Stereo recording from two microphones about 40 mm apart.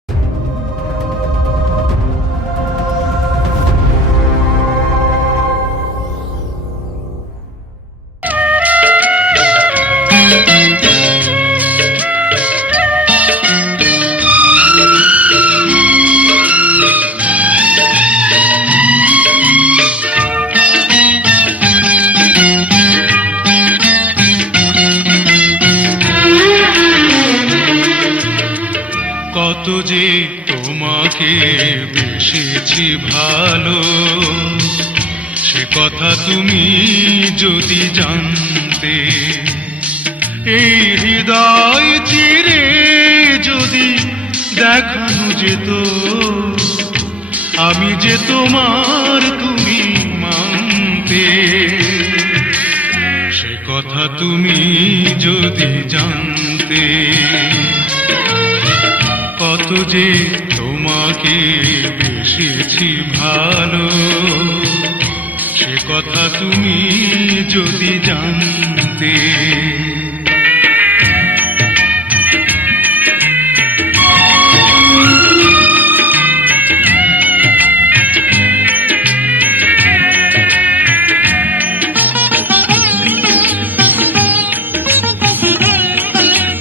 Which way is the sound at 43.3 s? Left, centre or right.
Right.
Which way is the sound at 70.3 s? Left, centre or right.
Right.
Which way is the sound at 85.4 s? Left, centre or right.
Right.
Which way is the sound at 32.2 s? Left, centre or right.
Right.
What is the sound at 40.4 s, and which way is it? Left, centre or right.
Music, right.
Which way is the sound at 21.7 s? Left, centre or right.
Right.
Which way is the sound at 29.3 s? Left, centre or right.
Right.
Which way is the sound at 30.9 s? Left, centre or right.
Right.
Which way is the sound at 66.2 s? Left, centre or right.
Right.